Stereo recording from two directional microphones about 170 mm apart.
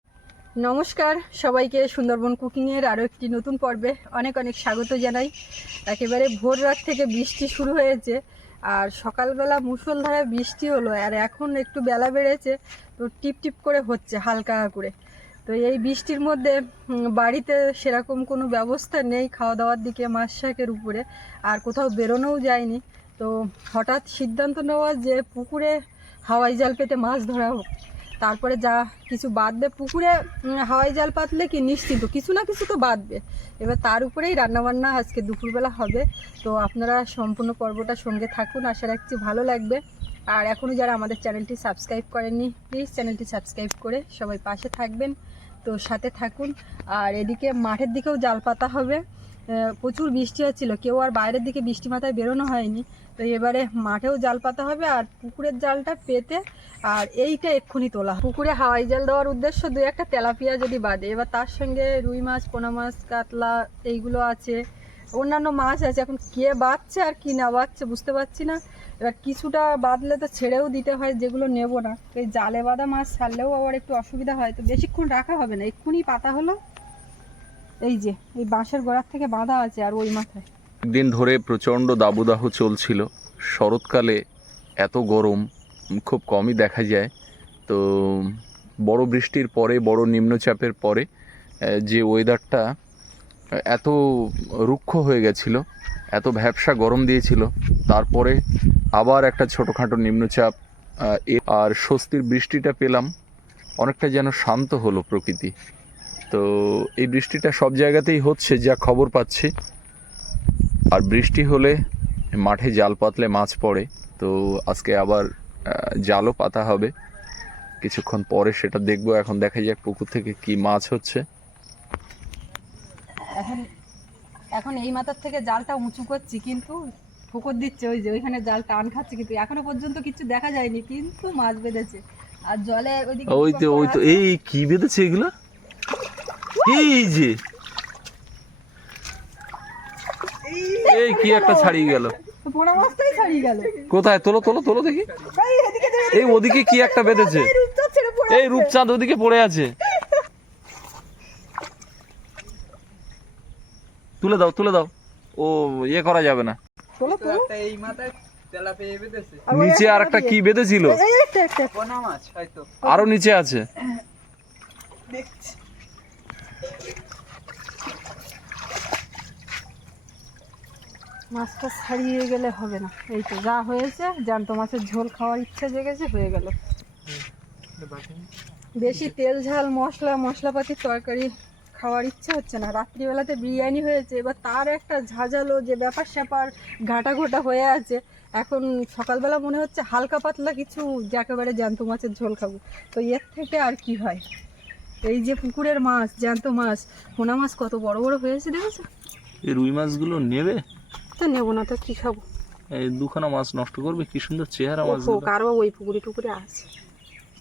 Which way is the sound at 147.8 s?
35° left (ahead or behind).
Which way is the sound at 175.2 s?
20° right (ahead or behind).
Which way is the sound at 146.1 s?
15° right (ahead or behind).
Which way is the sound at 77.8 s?
45° left (ahead or behind).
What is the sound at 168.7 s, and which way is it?
Splash, 35° right (ahead or behind).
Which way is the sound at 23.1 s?
20° right (ahead or behind).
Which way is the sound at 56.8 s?
25° right (ahead or behind).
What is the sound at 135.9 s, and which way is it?
Water, 20° left (ahead or behind).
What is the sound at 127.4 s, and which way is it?
Speech, 50° left (ahead or behind).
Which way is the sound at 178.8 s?
10° right (ahead or behind).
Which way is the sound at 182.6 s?
20° right (ahead or behind).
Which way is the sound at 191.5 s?
15° right (ahead or behind).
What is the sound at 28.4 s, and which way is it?
Speech, 10° right (ahead or behind).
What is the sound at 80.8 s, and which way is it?
Speech, 10° right (ahead or behind).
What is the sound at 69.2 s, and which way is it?
Speech, 10° left (ahead or behind).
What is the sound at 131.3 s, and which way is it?
Speech, 50° left (ahead or behind).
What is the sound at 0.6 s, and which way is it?
Speech, 10° right (ahead or behind).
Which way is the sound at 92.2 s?
20° right (ahead or behind).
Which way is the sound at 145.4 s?
50° left (ahead or behind).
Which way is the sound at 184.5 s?
15° right (ahead or behind).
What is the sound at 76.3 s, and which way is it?
Speech, 55° left (ahead or behind).